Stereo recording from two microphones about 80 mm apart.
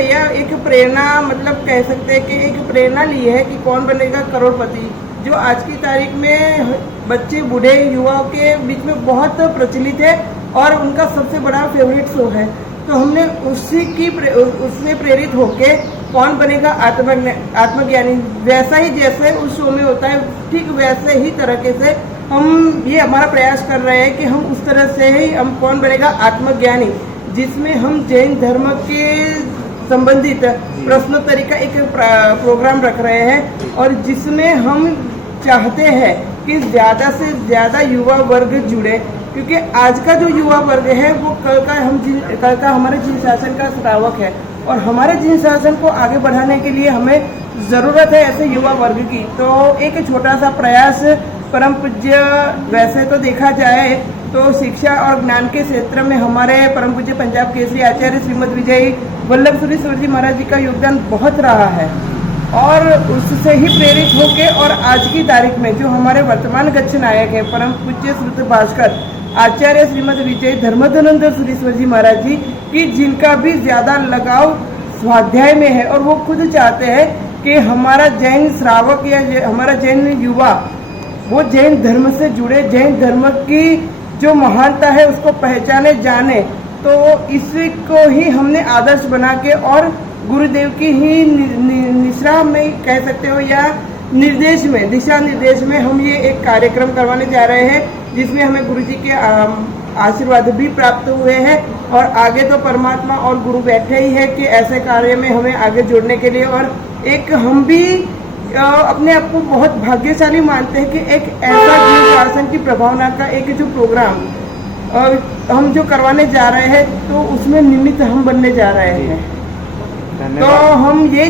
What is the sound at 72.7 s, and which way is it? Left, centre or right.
A man's voice, left.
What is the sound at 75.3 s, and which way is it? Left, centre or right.
A man's voice, left.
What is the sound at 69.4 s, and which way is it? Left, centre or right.
A man's voice, left.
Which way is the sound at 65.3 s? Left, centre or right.
Centre.